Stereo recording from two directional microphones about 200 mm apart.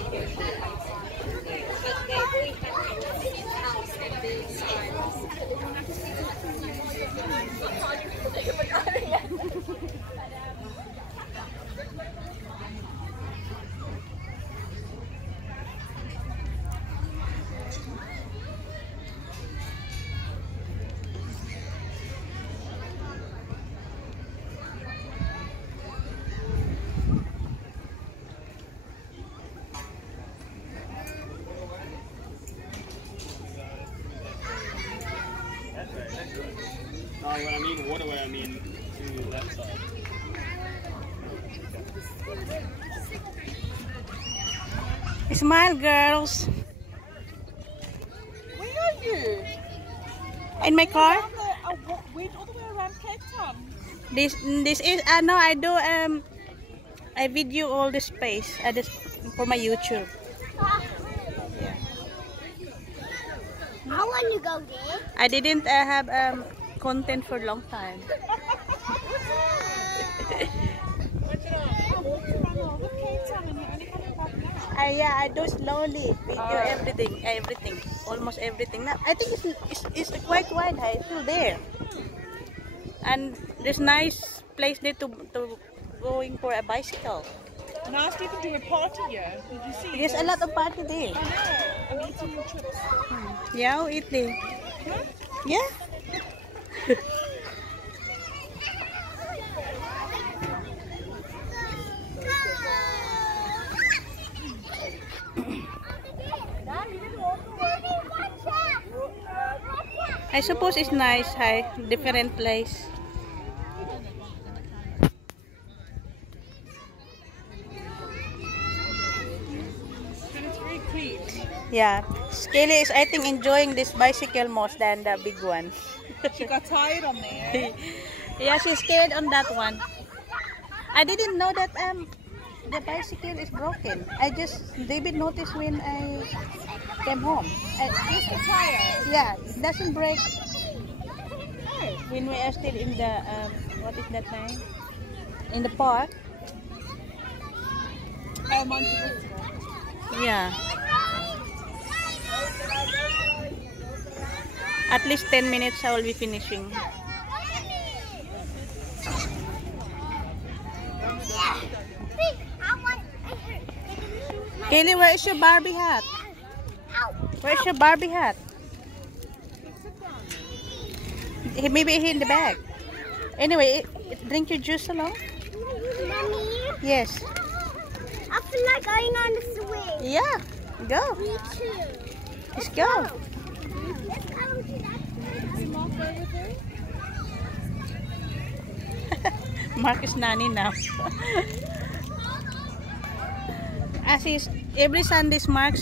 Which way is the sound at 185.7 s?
45° left (ahead or behind).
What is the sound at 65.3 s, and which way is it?
Speech, centre (ahead or behind).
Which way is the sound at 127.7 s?
Centre (ahead or behind).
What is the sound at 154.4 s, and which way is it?
Run, centre (ahead or behind).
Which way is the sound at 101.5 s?
55° left (ahead or behind).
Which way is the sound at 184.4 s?
45° left (ahead or behind).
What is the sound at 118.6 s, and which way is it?
Children playing, 55° right (ahead or behind).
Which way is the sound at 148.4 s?
55° left (ahead or behind).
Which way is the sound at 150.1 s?
5° left (ahead or behind).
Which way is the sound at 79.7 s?
Centre (ahead or behind).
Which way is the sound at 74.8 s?
15° left (ahead or behind).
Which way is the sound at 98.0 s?
25° left (ahead or behind).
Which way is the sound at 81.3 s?
15° left (ahead or behind).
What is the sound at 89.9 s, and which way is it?
A woman's voice, 15° left (ahead or behind).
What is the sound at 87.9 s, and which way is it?
Speech, 40° right (ahead or behind).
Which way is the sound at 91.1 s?
45° right (ahead or behind).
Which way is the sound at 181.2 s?
55° right (ahead or behind).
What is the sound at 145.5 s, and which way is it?
Speech, 20° left (ahead or behind).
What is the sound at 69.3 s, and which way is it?
Run, 55° right (ahead or behind).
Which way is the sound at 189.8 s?
10° left (ahead or behind).